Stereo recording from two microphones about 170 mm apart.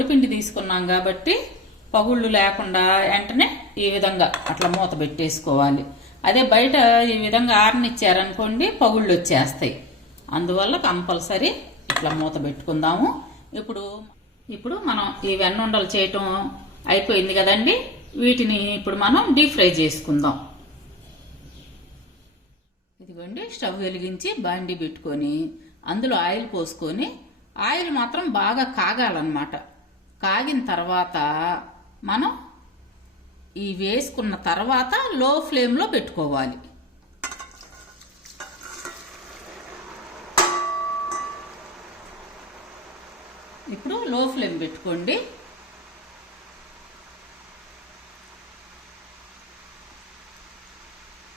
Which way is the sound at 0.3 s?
45° left (ahead or behind).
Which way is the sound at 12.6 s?
40° left (ahead or behind).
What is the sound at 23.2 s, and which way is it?
A woman's voice, 70° left (ahead or behind).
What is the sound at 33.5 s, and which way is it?
Speech, 80° left.